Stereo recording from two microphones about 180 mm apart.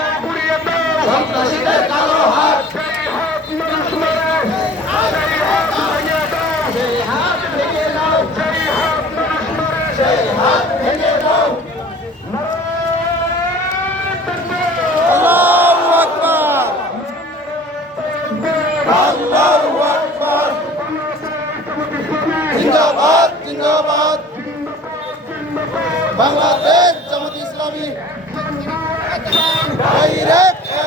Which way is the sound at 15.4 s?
10° right (ahead or behind).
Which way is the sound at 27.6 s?
20° right (ahead or behind).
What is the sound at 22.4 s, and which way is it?
Chant, 15° right (ahead or behind).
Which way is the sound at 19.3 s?
15° right (ahead or behind).